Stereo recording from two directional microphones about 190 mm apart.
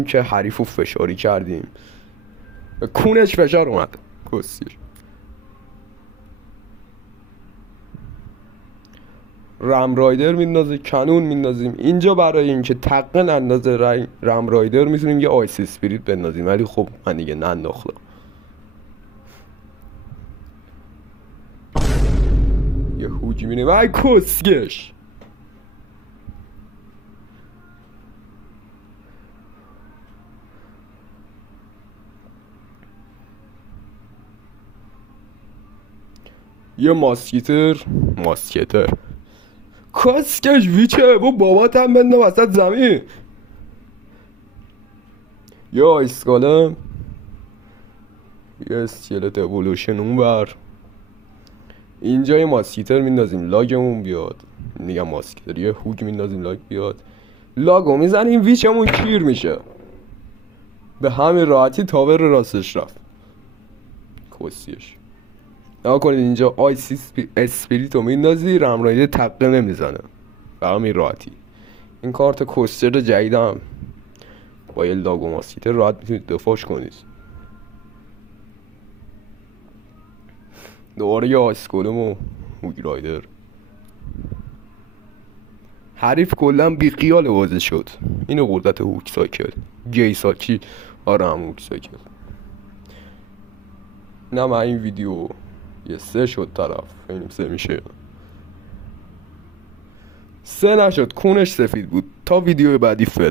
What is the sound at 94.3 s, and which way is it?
Speech, 30° right (ahead or behind).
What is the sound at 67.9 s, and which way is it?
A man's voice, 30° right (ahead or behind).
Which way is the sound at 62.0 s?
40° right (ahead or behind).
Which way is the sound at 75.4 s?
35° right (ahead or behind).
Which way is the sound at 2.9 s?
45° right (ahead or behind).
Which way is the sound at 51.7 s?
25° right (ahead or behind).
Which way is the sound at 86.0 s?
45° right (ahead or behind).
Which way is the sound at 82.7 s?
25° right (ahead or behind).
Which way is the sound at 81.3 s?
40° right (ahead or behind).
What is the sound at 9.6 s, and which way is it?
Speech, 35° right (ahead or behind).